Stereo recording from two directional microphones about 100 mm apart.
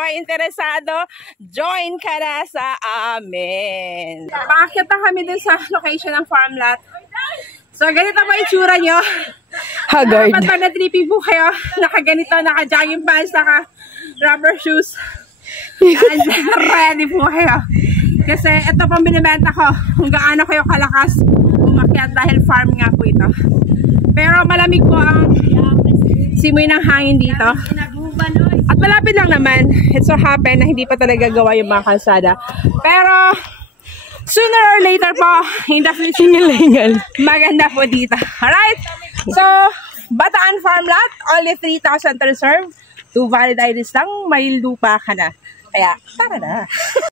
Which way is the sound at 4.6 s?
20° right (ahead or behind).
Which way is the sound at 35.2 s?
10° right (ahead or behind).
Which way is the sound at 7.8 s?
15° right (ahead or behind).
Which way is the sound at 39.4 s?
35° right (ahead or behind).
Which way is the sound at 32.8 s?
25° right (ahead or behind).